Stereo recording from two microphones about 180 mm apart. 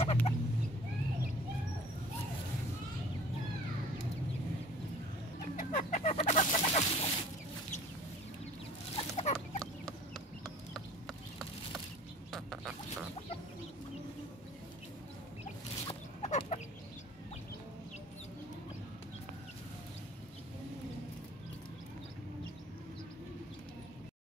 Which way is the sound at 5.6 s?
40° left (ahead or behind).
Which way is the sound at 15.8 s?
35° left (ahead or behind).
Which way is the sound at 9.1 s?
40° left (ahead or behind).